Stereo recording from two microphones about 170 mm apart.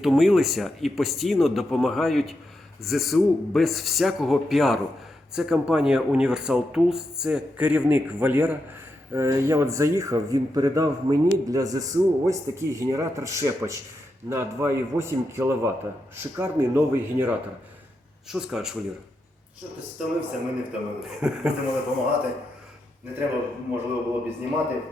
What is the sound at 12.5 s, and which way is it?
A man's voice, 15° right (ahead or behind).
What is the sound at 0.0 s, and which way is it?
Speech, centre (ahead or behind).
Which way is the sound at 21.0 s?
5° right (ahead or behind).